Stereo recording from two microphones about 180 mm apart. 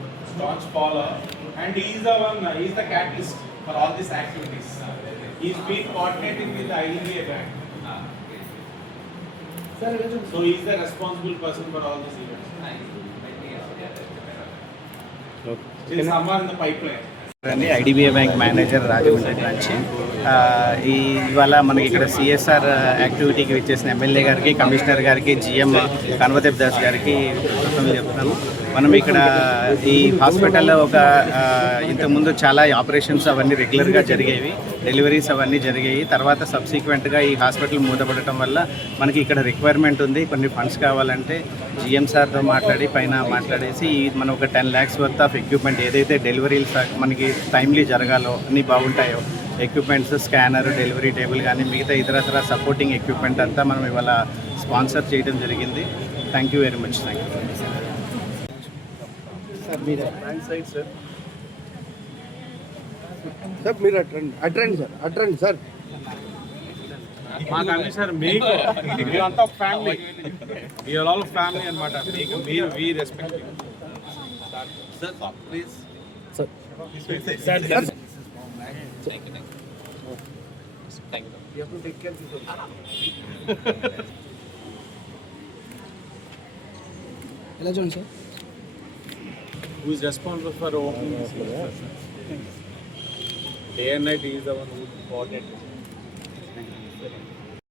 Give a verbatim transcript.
staunch follower, and he is the one, he is the catalyst for all these activities. He is been coordinating with the I D B I Bank. So he is the responsible person for all these events. Still somewhere in the pipeline. I D B I Bank manager Rajamundry branch. ఈ ఇవాళ మనకి ఇక్కడ CSR యాక్టివిటీకి వచ్చేసిన MLA గారికి, commissioner గారికి, GM కన్వదేవ్ Das గారికి కృతజ్ఞతలు చెప్తున్నాను. మనం ఇక్కడ ఈ హాస్పిటల్లో ఒక ఇంతకుముందు చాలా ఆపరేషన్స్ అవన్నీ రెగ్యులర్గా జరిగేవి, డెలివరీస్ అవన్నీ జరిగాయి. తర్వాత సబ్సిక్వెంట్గా ఈ హాస్పిటల్ మూతపడటం వల్ల మనకి ఇక్కడ రిక్వైర్మెంట్ ఉంది, కొన్ని ఫండ్స్ కావాలంటే జిఎం సార్తో మాట్లాడి పైన మాట్లాడేసి మనం ఒక ten lakhs worth of equipment ఏదైతే డెలివరీలు మనకి టైమ్లీ జరగాలో అన్నీ బాగుంటాయో ఎక్విప్మెంట్స్, స్కానర్, డెలివరీ టేబుల్ కానీ మిగతా ఇతర ఇతర సపోర్టింగ్ ఎక్విప్మెంట్ అంతా మనం ఇవాళ స్పాన్సర్ చేయడం జరిగింది. Thank you very much. Thank you sir. మీరు ఫ్రంట్ సైడ్ సార్ సార్ మీరు అట్రండి అట్రండి సార్ అట్రండి సార్ మా కమిషనర్ మీకు అంతా ఫ్యామిలీ, యూఆర్ ఆల్ ఫ్యామిలీ అనమాట. మీకు మీరు we respect sir. Please sir sir Thank you. Thank you. You have to take care of this. Hello, John, sir. Who is responsible for opening this place? Day and night, he is the one who coordinates.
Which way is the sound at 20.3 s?
10° left (ahead or behind).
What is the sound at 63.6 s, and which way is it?
A man's voice, 15° right (ahead or behind).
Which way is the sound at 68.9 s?
Centre (ahead or behind).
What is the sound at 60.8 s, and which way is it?
A man's voice, 5° right (ahead or behind).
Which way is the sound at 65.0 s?
30° right (ahead or behind).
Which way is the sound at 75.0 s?
Centre (ahead or behind).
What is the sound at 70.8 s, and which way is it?
Speech, 10° left (ahead or behind).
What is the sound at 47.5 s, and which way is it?
Speech, 10° left (ahead or behind).